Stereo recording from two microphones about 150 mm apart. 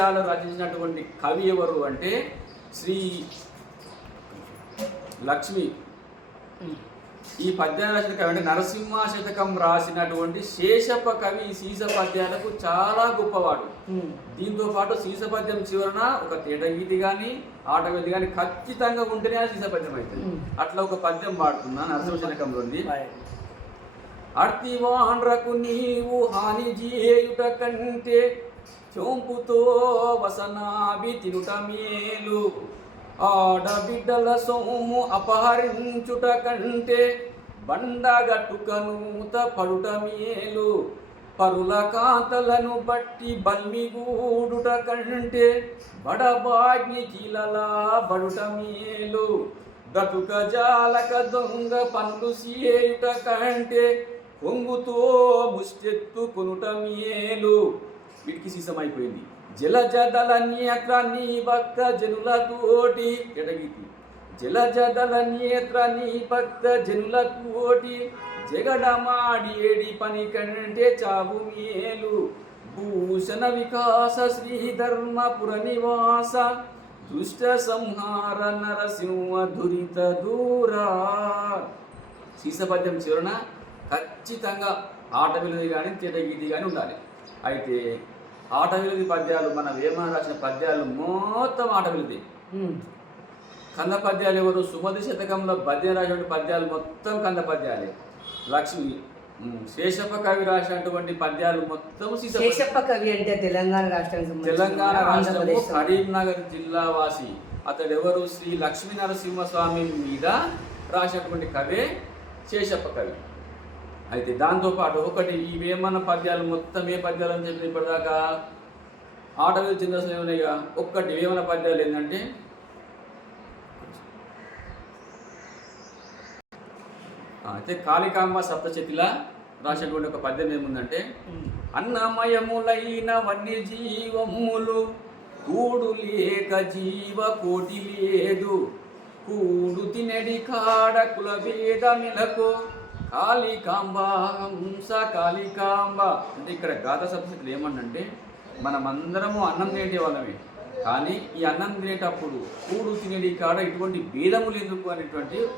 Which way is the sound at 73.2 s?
15° right (ahead or behind).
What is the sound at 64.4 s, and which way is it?
A man's voice, 20° right (ahead or behind).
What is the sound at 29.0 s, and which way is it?
Mantra, 20° right (ahead or behind).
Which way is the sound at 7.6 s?
20° right (ahead or behind).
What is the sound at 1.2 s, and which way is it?
A man's voice, 20° right (ahead or behind).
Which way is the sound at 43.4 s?
15° right (ahead or behind).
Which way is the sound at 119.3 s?
20° right (ahead or behind).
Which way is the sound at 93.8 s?
20° right (ahead or behind).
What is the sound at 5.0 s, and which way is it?
Music, 20° right (ahead or behind).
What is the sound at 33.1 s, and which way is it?
Mantra, 20° right (ahead or behind).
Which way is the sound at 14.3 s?
20° right (ahead or behind).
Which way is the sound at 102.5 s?
15° left (ahead or behind).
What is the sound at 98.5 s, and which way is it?
A man's voice, 20° right (ahead or behind).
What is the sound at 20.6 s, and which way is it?
A man's voice, 20° right (ahead or behind).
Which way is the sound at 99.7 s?
20° right (ahead or behind).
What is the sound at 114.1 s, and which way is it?
A man's voice, 20° right (ahead or behind).